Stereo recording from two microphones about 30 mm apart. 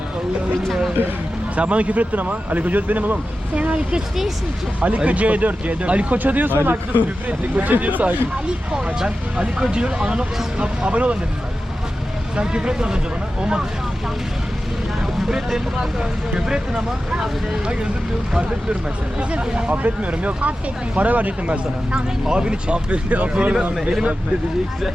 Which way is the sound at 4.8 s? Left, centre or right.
Right.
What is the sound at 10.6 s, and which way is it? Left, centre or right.
Speech, right.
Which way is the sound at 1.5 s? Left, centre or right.
Right.